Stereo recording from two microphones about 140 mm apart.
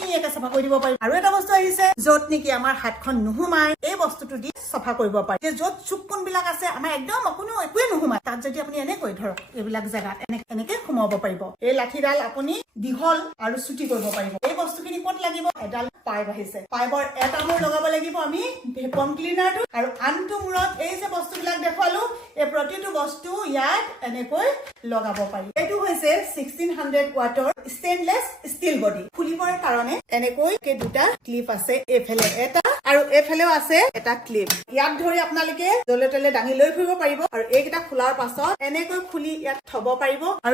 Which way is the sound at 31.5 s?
65° right (ahead or behind).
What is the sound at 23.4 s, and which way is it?
Speech, centre (ahead or behind).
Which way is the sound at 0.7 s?
Centre (ahead or behind).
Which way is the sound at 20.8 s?
Centre (ahead or behind).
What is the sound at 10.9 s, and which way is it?
Speech, centre (ahead or behind).